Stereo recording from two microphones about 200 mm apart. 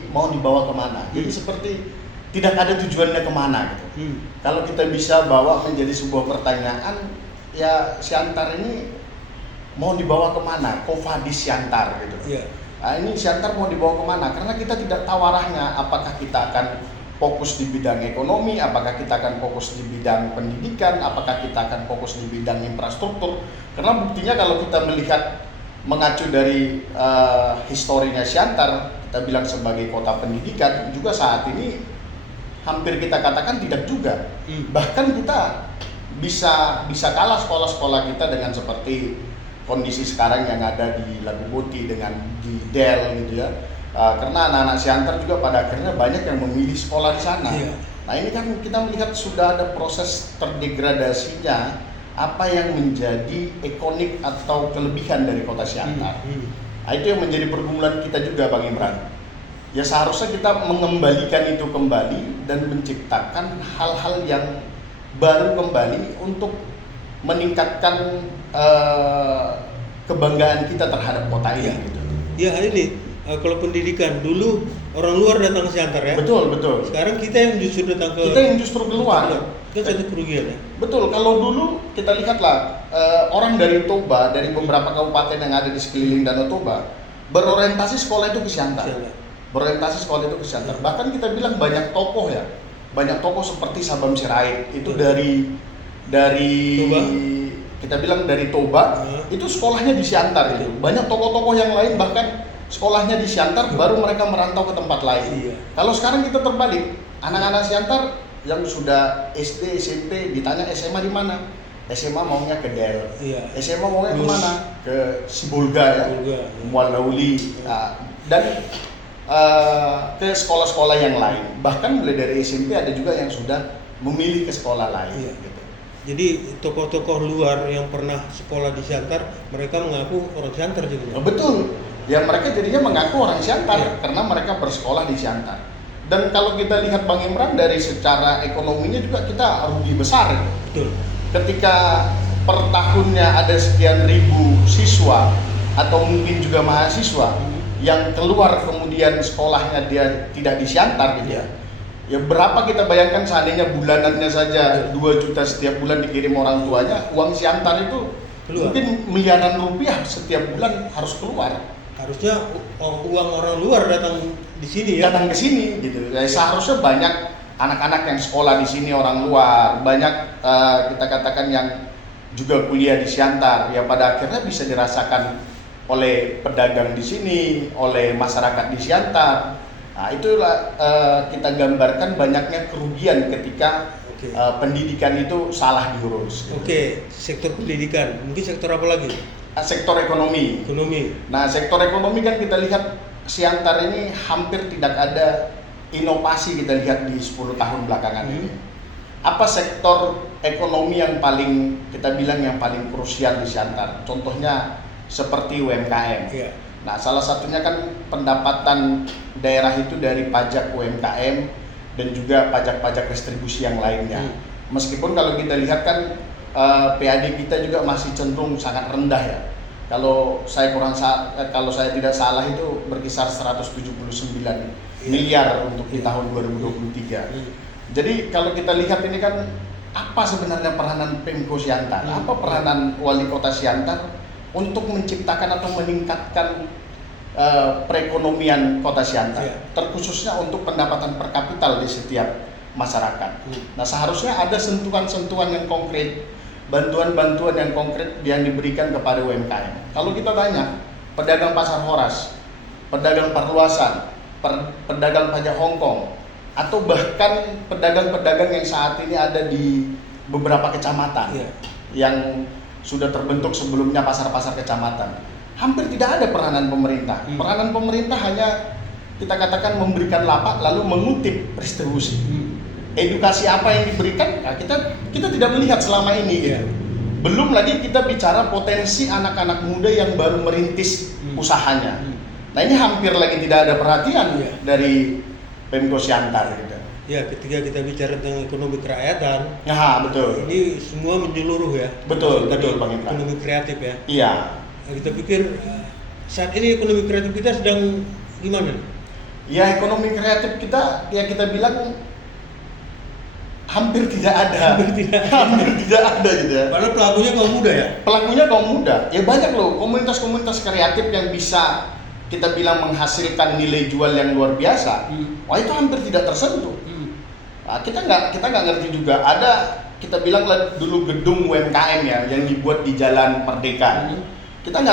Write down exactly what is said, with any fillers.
mau dibawa kemana. Jadi hmm. seperti tidak ada tujuannya kemana gitu. Hmm. Kalau kita bisa bawa menjadi sebuah pertanyaan, ya Siantar ini mau dibawa kemana? Qofadis Siantar gitu. Yeah. Nah, ini Siantar mau dibawa kemana? Karena kita tidak tahu arahnya. Apakah kita akan fokus di bidang ekonomi? Apakah kita akan fokus di bidang pendidikan? Apakah kita akan fokus di bidang infrastruktur? Karena buktinya kalau kita melihat mengacu dari uh, historinya Siantar, kita bilang sebagai kota pendidikan, juga saat ini hampir kita katakan tidak juga. Hmm. Bahkan kita bisa bisa kalah sekolah-sekolah kita dengan seperti kondisi sekarang yang ada di Laguboti dengan di Del gitu ya. Uh, karena anak-anak Siantar juga pada akhirnya banyak yang memilih sekolah di sana. Yeah. Nah ini kan kita melihat sudah ada proses terdegradasinya apa yang menjadi ikonik atau kelebihan dari kota Siantar. Hmm, hmm. Nah, itu yang menjadi pergumulan kita juga Bang Imran. Ya seharusnya kita mengembalikan itu kembali dan menciptakan hal-hal yang baru kembali untuk meningkatkan uh, kebanggaan kita terhadap kota ini. Ya, gitu. Ya ini uh, kalau pendidikan dulu orang luar datang ke Siantar ya. Betul betul. Sekarang kita yang justru datang ke. Kita yang justru keluar. Kan satu kerugian ya. Betul. Kalau dulu kita lihatlah uh, orang dari Toba, dari beberapa kabupaten yang ada di sekeliling Danau Toba berorientasi sekolah itu ke Siantar. Siantar. Berorientasi sekolah itu ke Siantar. Ya. Bahkan kita bilang banyak tokoh ya, banyak tokoh seperti Sabam Sirait itu ya. dari dari Toba. Kita bilang dari Toba ya. Itu sekolahnya di Siantar itu. Banyak tokoh-tokoh yang lain bahkan sekolahnya di Siantar ya. Baru mereka merantau ke tempat lain. Ya. Kalau sekarang kita terbalik, anak-anak Siantar yang sudah S D, S M P ditanya S M A di mana? S M A maunya ke Del. Iya. S M A maunya ke mana? Ke Sibolga ya. Sibolga. Ya. Mualauli. Nah, dan uh, ke sekolah-sekolah yang lain. Bahkan mulai dari S M P ada juga yang sudah memilih ke sekolah lain. Iya. Gitu. Jadi tokoh-tokoh luar yang pernah sekolah di Siantar, mereka mengaku orang Siantar juga. Oh, betul. Ya mereka jadinya mengaku orang Siantar iya. Karena mereka bersekolah di Siantar. Dan kalau kita lihat Bang Imran dari secara ekonominya juga kita rugi besar. Betul. Ketika per tahunnya ada sekian ribu siswa atau mungkin juga mahasiswa hmm. yang keluar kemudian sekolahnya dia tidak di Siantar gitu ya. Ya berapa kita bayangkan seandainya bulanannya saja dua juta setiap bulan dikirim orang tuanya, uang Siantar itu keluar. Mungkin miliaran rupiah setiap bulan harus keluar. Harusnya uang orang luar datang di sini ya. Datang ke sini gitu. Ya, seharusnya banyak anak-anak yang sekolah di sini orang luar, banyak uh, kita katakan yang juga kuliah di Siantar. Ya pada akhirnya bisa dirasakan oleh pedagang di sini, oleh masyarakat di Siantar. Nah, itulah uh, kita gambarkan banyaknya kerugian ketika okay. uh, pendidikan itu salah diurus. Gitu. Oke, okay. Sektor pendidikan. Mungkin sektor apa lagi? Uh, sektor ekonomi. Ekonomi. Nah, sektor ekonomi kan kita lihat Siantar ini hampir tidak ada inovasi kita lihat di sepuluh tahun belakangan hmm. ini. Apa sektor ekonomi yang paling kita bilang yang paling krusial di Siantar? Contohnya seperti U M K M. Yeah. Nah, salah satunya kan pendapatan daerah itu dari pajak U M K M dan juga pajak-pajak restribusi yang lainnya. Hmm. Meskipun kalau kita lihat kan uh, P A D kita juga masih cenderung sangat rendah ya. Kalau saya kurang kalau saya tidak salah itu berkisar seratus tujuh puluh sembilan yeah. miliar untuk yeah. di tahun dua ribu dua puluh tiga. Hmm. Jadi kalau kita lihat ini kan apa sebenarnya peranan Pemko Siantar? Hmm. Apa peranan Wali Kota Siantar untuk menciptakan atau meningkatkan uh, perekonomian Kota Siantar, yeah. terkhususnya untuk pendapatan per kapital di setiap masyarakat. Mm. Nah, seharusnya ada sentuhan-sentuhan yang konkret, bantuan-bantuan yang konkret yang diberikan kepada U M K M. Kalau kita tanya, pedagang pasar Horas, pedagang perluasan, per, pedagang pajak Hongkong, atau bahkan pedagang-pedagang yang saat ini ada di beberapa kecamatan yeah. yang sudah terbentuk sebelumnya pasar-pasar kecamatan. Hampir tidak ada peranan pemerintah. Hmm. Peranan pemerintah hanya kita katakan memberikan lapak lalu mengutip distribusi. Hmm. Edukasi apa yang diberikan? Nah, kita kita tidak melihat selama ini. Yeah. Gitu. Belum lagi kita bicara potensi anak-anak muda yang baru merintis hmm. usahanya. Hmm. Nah, ini hampir lagi tidak ada perhatian yeah. dari Pemko Siantar. Gitu. Ya, ketika kita bicara tentang ekonomi kerakyatan, ya betul. Ini semua menyeluruh ya. Betul, betul Bang Indra. Ekonomi kreatif ya. Iya. Nah, kita pikir saat ini ekonomi kreatif kita sedang gimana? Ya, ekonomi kreatif kita ya kita bilang hampir tidak ada. Hampir tidak. hampir tidak ada gitu ya. Padahal pelakunya kaum muda ya. Pelakunya kaum muda. Ya banyak loh komunitas-komunitas kreatif yang bisa kita bilang menghasilkan nilai jual yang luar biasa. Hmm. Wah, itu hampir tidak tersentuh. Nah, kita nggak kita nggak ngerti juga ada kita bilang dulu gedung U M K M ya yang dibuat di Jalan Merdeka. Hmm. Kita nggak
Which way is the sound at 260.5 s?
30° left (ahead or behind).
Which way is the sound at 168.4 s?
30° left (ahead or behind).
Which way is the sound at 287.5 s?
45° right (ahead or behind).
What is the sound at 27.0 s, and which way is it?
A man's voice, 35° left (ahead or behind).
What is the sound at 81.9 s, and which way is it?
A man's voice, 35° left (ahead or behind).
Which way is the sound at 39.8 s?
35° left (ahead or behind).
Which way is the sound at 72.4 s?
40° right (ahead or behind).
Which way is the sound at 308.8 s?
30° left (ahead or behind).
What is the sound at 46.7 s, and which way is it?
A man's voice, 30° left (ahead or behind).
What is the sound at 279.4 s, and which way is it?
A man's voice, 30° left (ahead or behind).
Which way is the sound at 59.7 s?
30° left (ahead or behind).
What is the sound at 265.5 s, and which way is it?
A woman's voice, 30° left (ahead or behind).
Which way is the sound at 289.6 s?
30° left (ahead or behind).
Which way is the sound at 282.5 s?
35° left (ahead or behind).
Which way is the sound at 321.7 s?
30° left (ahead or behind).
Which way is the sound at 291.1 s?
45° right (ahead or behind).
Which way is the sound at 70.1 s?
30° left (ahead or behind).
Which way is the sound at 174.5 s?
30° left (ahead or behind).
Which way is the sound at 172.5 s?
30° left (ahead or behind).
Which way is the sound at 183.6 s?
35° left (ahead or behind).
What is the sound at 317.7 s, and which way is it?
A man's voice, 35° left (ahead or behind).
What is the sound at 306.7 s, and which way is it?
A man's voice, 50° right (ahead or behind).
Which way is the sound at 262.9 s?
35° left (ahead or behind).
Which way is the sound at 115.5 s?
30° left (ahead or behind).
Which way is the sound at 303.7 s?
30° left (ahead or behind).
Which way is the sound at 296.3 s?
45° right (ahead or behind).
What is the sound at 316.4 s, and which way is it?
A man's voice, 35° left (ahead or behind).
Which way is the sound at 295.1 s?
45° right (ahead or behind).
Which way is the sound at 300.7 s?
30° left (ahead or behind).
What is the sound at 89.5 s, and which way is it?
A man's voice, 30° left (ahead or behind).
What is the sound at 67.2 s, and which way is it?
A man's voice, 30° left (ahead or behind).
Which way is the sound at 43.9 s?
35° left (ahead or behind).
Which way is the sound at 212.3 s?
30° left (ahead or behind).